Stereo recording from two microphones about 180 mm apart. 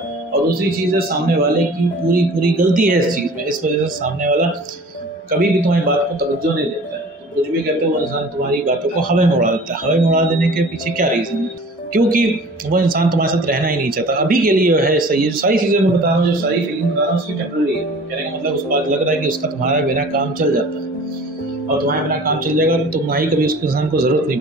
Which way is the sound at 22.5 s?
50° right (ahead or behind).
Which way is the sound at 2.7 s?
50° right (ahead or behind).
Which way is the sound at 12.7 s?
50° right (ahead or behind).